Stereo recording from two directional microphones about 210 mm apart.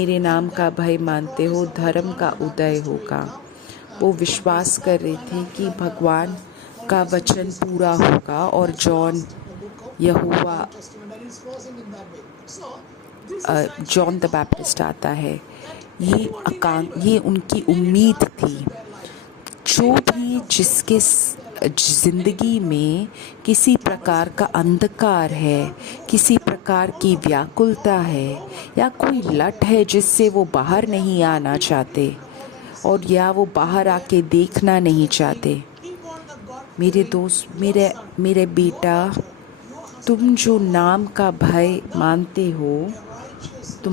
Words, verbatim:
मेरे नाम का भय मानते हो, धर्म का उदय होगा। वो विश्वास कर रही थी कि भगवान का वचन पूरा होगा और John Jehovah John the Baptist आता है। ये आकांक्षा, ये उनकी उम्मीद थी। जो भी जिसके ज़िंदगी में किसी प्रकार का अंधकार है, किसी प्रकार की व्याकुलता है या कोई लट है जिससे वो बाहर नहीं आना चाहते और या वो बाहर आके देखना नहीं चाहते, मेरे दोस्त, मेरे मेरे बेटा, तुम जो नाम का भय मानते हो,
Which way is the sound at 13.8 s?
50° left (ahead or behind).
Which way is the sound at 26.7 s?
50° left (ahead or behind).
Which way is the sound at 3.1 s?
50° left (ahead or behind).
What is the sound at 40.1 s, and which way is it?
Speech, 50° left (ahead or behind).